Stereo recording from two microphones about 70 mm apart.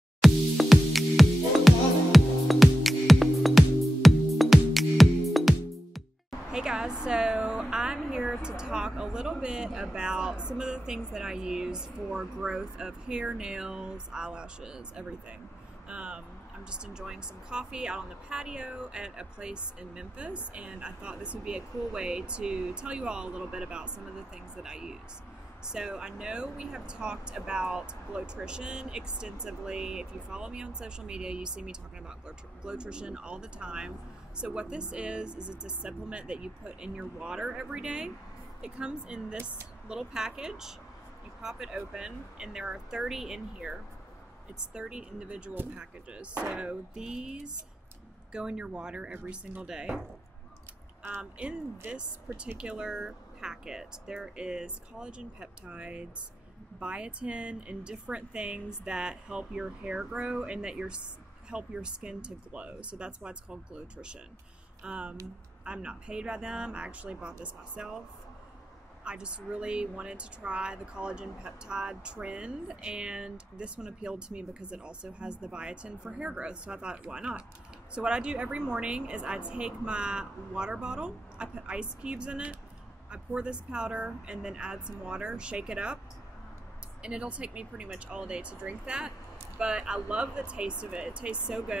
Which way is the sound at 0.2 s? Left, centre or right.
Centre.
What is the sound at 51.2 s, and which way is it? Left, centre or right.
Speech, centre.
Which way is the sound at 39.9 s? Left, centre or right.
Centre.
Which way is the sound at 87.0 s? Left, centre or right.
Centre.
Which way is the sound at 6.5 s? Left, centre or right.
Centre.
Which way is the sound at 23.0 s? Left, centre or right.
Centre.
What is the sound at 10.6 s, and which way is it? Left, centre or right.
Speech, centre.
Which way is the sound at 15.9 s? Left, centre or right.
Centre.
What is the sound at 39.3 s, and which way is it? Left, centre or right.
Speech, right.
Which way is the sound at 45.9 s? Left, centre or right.
Centre.